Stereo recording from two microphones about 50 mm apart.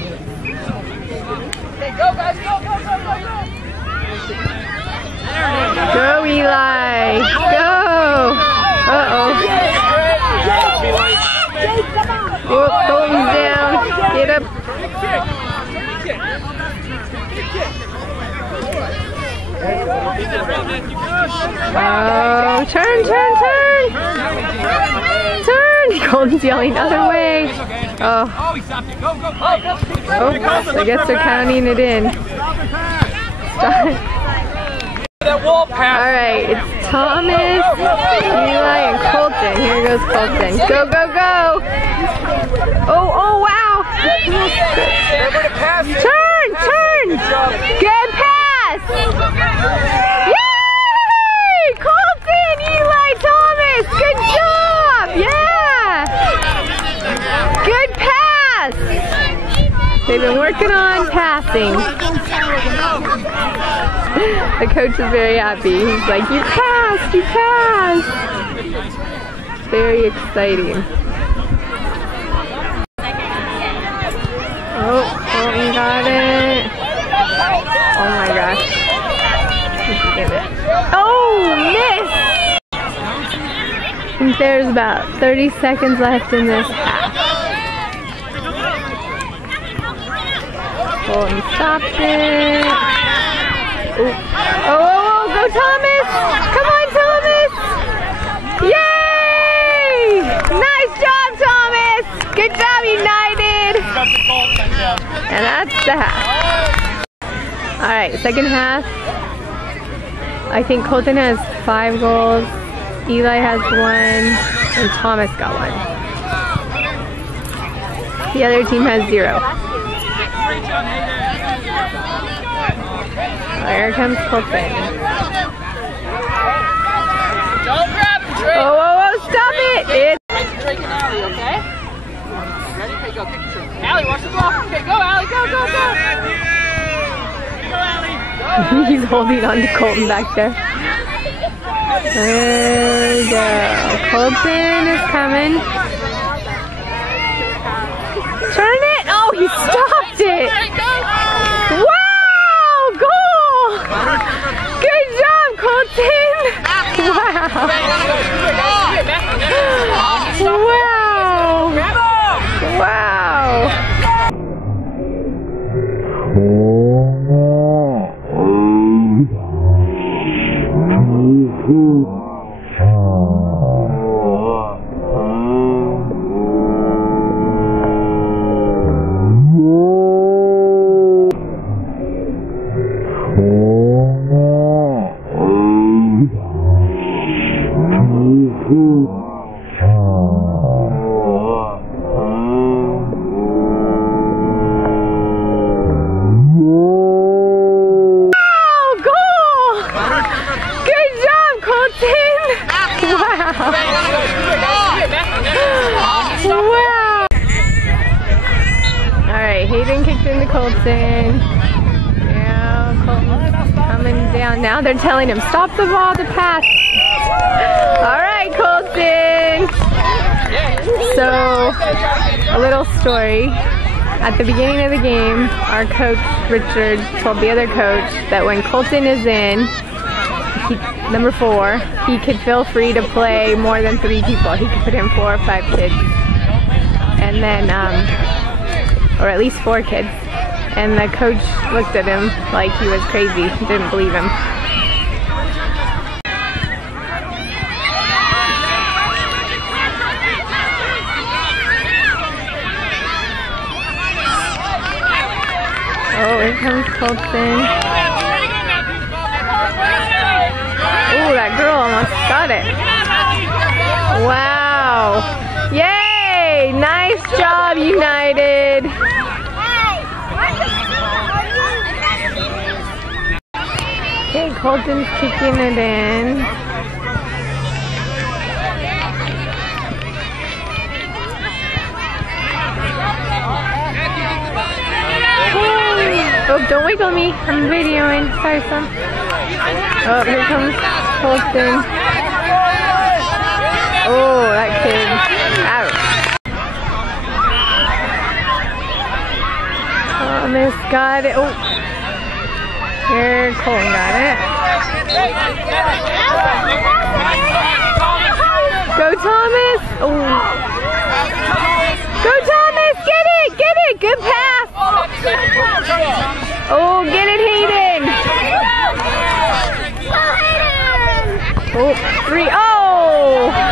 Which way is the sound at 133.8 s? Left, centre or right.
Centre.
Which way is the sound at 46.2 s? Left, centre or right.
Right.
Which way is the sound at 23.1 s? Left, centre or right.
Right.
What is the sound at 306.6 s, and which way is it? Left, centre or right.
Speech, centre.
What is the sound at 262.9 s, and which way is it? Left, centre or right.
Hubbub, centre.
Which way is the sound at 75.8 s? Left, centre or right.
Centre.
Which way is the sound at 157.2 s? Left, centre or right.
Centre.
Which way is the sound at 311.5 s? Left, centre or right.
Left.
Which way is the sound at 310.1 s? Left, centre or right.
Left.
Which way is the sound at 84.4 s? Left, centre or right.
Right.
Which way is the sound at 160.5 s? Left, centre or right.
Right.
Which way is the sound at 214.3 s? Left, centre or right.
Right.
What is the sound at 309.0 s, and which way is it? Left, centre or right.
Speech, right.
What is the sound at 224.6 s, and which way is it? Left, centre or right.
A woman's voice, right.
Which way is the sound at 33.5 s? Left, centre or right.
Right.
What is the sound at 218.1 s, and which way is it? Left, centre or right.
Speech, right.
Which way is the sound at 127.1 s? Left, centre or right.
Left.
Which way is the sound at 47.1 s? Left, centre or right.
Right.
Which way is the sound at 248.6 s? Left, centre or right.
Left.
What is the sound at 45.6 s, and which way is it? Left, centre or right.
Speech, right.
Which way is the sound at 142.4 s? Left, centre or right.
Left.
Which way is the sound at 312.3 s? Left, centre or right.
Right.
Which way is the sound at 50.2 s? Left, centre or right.
Right.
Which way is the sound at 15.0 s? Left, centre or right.
Centre.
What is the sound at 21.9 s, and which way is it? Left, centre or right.
Cattle, right.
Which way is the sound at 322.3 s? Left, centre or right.
Right.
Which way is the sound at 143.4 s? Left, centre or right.
Centre.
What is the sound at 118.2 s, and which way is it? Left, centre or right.
Speech, right.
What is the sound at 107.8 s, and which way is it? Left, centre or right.
Speech, right.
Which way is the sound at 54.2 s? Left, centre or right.
Centre.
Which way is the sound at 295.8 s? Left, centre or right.
Centre.